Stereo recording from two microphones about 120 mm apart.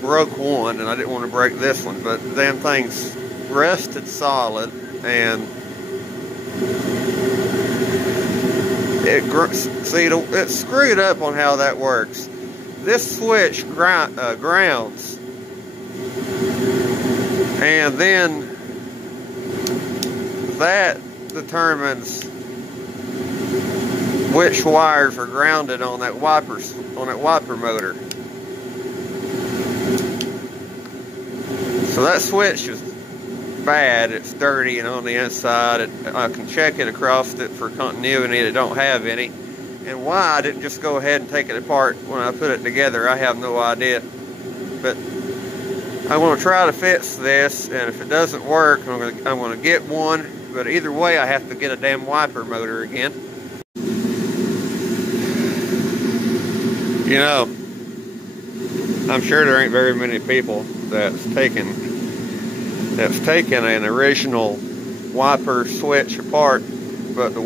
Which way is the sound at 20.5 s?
15° right (ahead or behind).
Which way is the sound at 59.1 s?
10° right (ahead or behind).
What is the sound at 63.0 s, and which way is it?
A man's voice, 15° right (ahead or behind).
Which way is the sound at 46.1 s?
15° right (ahead or behind).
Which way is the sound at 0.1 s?
15° right (ahead or behind).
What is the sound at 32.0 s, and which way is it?
Speech, 15° right (ahead or behind).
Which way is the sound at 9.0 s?
20° right (ahead or behind).